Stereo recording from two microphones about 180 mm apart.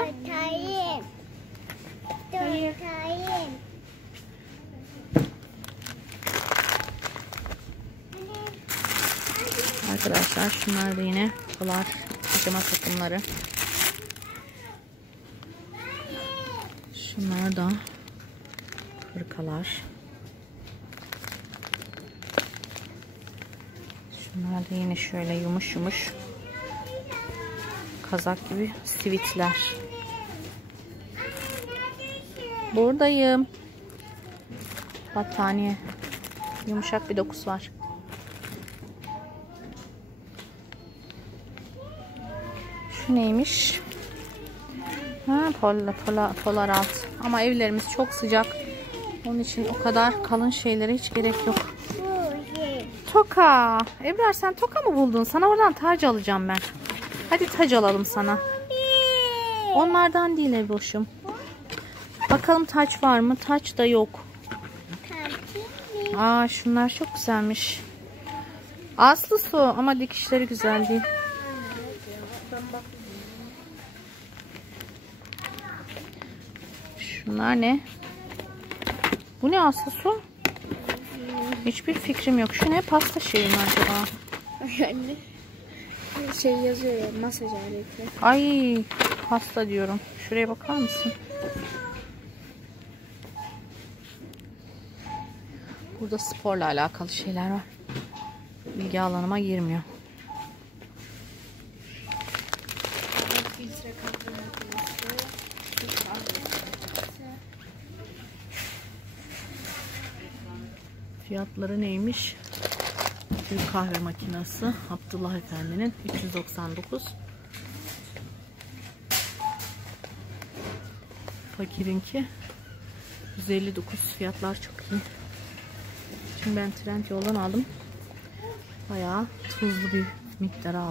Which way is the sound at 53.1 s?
15° right (ahead or behind).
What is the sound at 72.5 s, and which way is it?
Vehicle, 60° left (ahead or behind).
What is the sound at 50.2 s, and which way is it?
Speech, 25° right (ahead or behind).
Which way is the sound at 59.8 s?
20° right (ahead or behind).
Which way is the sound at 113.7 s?
10° right (ahead or behind).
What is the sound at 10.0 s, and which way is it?
Speech, 15° right (ahead or behind).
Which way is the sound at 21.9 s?
25° left (ahead or behind).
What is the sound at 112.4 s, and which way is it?
Crumpling, 20° right (ahead or behind).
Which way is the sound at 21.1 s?
20° left (ahead or behind).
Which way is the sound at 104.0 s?
15° left (ahead or behind).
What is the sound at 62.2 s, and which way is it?
Speech, 20° right (ahead or behind).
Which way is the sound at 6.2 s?
15° left (ahead or behind).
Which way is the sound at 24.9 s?
10° right (ahead or behind).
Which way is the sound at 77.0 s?
5° right (ahead or behind).